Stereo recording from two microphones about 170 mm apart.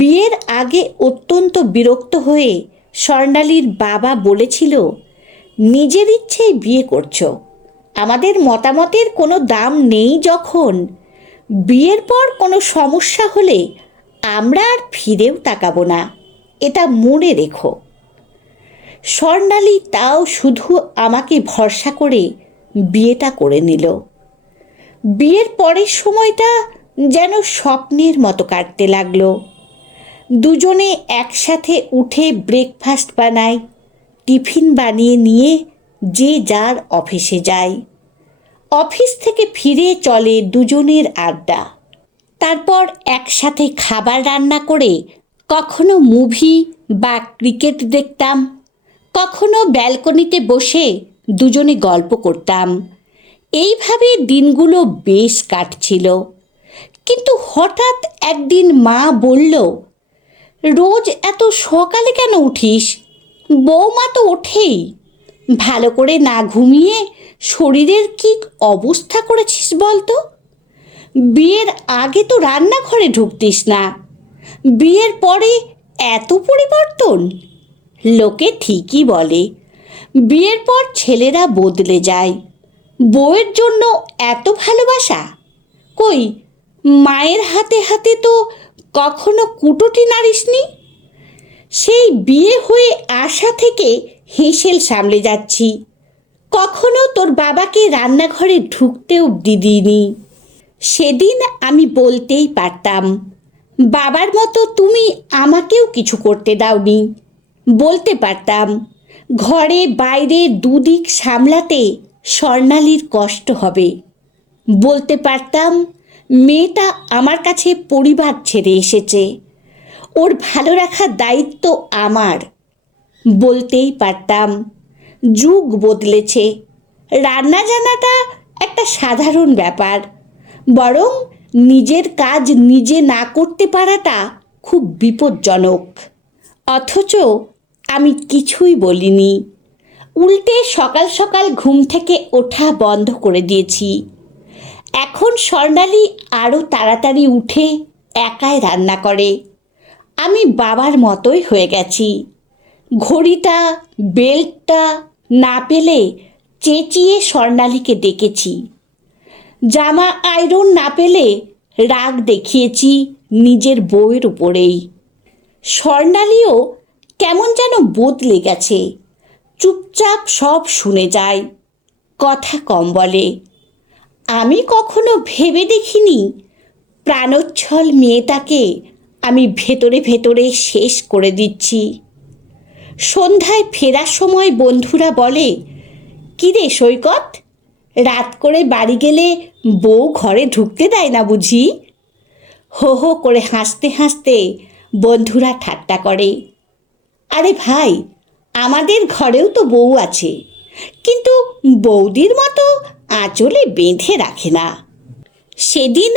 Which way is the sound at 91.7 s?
35° left (ahead or behind).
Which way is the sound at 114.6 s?
35° left (ahead or behind).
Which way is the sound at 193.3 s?
40° left (ahead or behind).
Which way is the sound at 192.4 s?
40° left (ahead or behind).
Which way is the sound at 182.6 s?
40° left (ahead or behind).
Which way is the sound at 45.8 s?
30° left (ahead or behind).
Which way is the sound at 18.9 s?
35° left (ahead or behind).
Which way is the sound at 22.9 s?
40° left (ahead or behind).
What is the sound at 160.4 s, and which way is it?
A woman's voice, 35° left (ahead or behind).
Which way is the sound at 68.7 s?
30° left (ahead or behind).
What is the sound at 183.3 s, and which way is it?
Speech, 40° left (ahead or behind).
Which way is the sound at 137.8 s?
40° left (ahead or behind).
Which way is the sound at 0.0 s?
40° left (ahead or behind).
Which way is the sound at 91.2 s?
35° left (ahead or behind).